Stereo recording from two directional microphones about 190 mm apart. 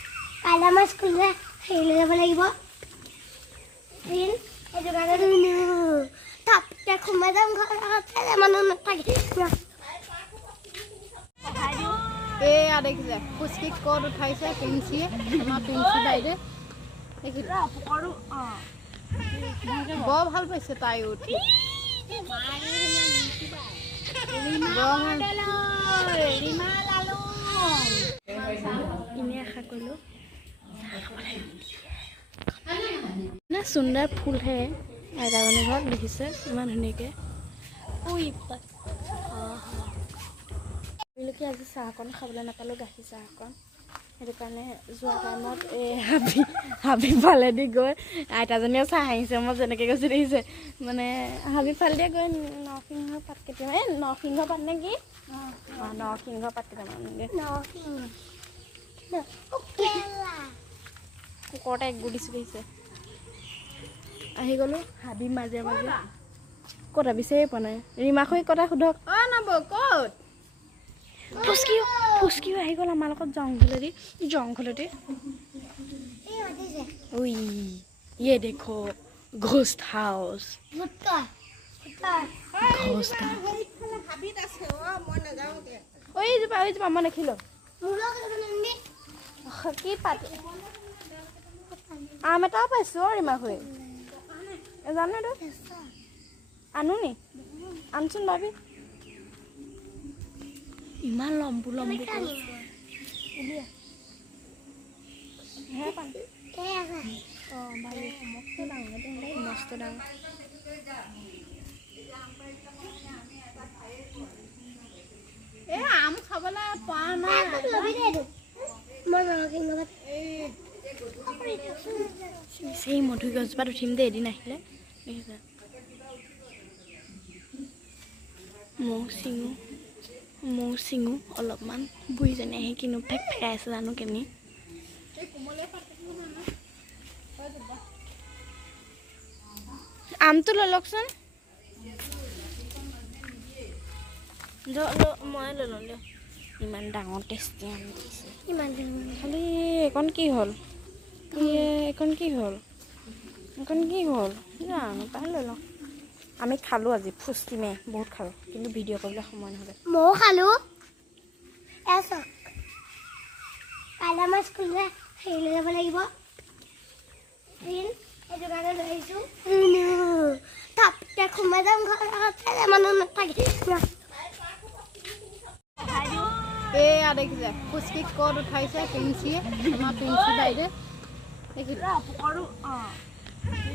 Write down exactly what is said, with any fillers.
কাইলৈ আমাৰ স্কুললৈ হেৰিলৈ যাব লাগিব ট্ৰেইন সেইটো কাৰণে তাতে সোমাই যাম ঘৰত মানুহ নাথাকে এয়া দেখিছে খুচকি ক'ত উঠাইছে পিঞ্চিয়ে আমাৰ পিঞ্চি বাইদেউ দেখিলে বৰ ভাল পাইছে তাই উঠি इन्हें आशा कर लो ना सुंदर फूल है आइराबानी घर देखिसे इमान धुनियाके उई कि आज चाहकन खाबले नापालो गाखीर चाहकन সেইটো কাৰণে যোৱা টাইমত এই হাবি হাবি ফালেদি গৈ আইতাজনীয়ে চাহ আহিছে মই যেনেকৈ কৈছোঁ দেখিছে মানে হাবি ফালেদি গৈ নৰসিংহ পাত কেইটামান এই নৰসিংহ পাত নে কি অঁ নৰসিংহ পাত কেইটামান কুকুৰটা এক গুড় দিছোঁ দেখিছে আহি গ'লোঁ হাবি মাজে মাজে ক'ত বিচাৰি পোৱা নাই ৰীমা খুৰীক কথা সোধক অঁ নব ক'ত ফুচকিও ফুচকিও আহি গ'ল আমাৰ লগত জংঘলেদি জংঘলেদি উই ये देखो घोस्ट हाउस घोस्ट ওই যাবা ওই যাবা মই দেখিলো কি পাতি আম এটা পাইছো ৰীমা খুৰী জানো তো আনো নি আনচোন ভাবি ইমান লম্বু লম্বু উলিয়া হে পান কে আছে অ ভাই মস্ত ডাঙৰ দেই মস্ত ডাঙৰ এ আম খাবলে পোৱা নাই লবি দে মই নৰসিংহ পাত সেই মধু গছপাত উঠিম দে এদিন আহিলে দেখিছা মৌ চিঙো মৌ চিঙো অলপমান বুঢ়ীজনী আহি কিনো ফেক ফেকাই আছে জানো কেনি আমটো লৈ লওকচোন মই লৈ লওঁ দিয়ক ইমান ডাঙৰ টেষ্টি আম দিছে ইমান খালি এইকণ কি হ'ল এইকণ কি হ'ল এইকণ কি হ'ল জানো পাই লৈ লওঁ আমি খালোঁ আজি ফুচকি মে বহুত খালোঁ কিন্তু ভিডিঅ' কৰিবলৈ সময় নহ'লে ময়ো খালোঁ এচক কাইলৈ আমাৰ স্কুললৈ হেৰিলৈ যাব লাগিব ট্ৰেইন সেইটো কাৰণে লৈ আহিছোঁ তাতে সোমাই যাম ঘৰত মানুহ নাথাকে এয়া দেখিছে ফুচকি ক'ত উঠাইছে পিঞ্চিয়ে আমাৰ পিঞ্চি বাইদেউ দেখিলে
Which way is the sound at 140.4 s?
20° left (ahead or behind).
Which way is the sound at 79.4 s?
15° left (ahead or behind).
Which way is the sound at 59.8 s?
Centre (ahead or behind).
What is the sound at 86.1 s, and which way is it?
Speech, 5° right (ahead or behind).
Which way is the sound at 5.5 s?
15° left (ahead or behind).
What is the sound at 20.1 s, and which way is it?
Speech, 20° left (ahead or behind).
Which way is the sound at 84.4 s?
45° left (ahead or behind).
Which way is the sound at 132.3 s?
10° left (ahead or behind).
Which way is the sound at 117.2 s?
35° right (ahead or behind).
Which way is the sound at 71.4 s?
5° left (ahead or behind).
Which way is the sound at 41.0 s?
20° left (ahead or behind).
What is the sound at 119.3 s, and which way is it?
A child's voice, 30° right (ahead or behind).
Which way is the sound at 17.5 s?
Centre (ahead or behind).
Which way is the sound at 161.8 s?
10° left (ahead or behind).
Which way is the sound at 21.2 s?
5° left (ahead or behind).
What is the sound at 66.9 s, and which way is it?
Speech, 10° right (ahead or behind).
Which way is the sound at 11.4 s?
Centre (ahead or behind).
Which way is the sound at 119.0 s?
50° right (ahead or behind).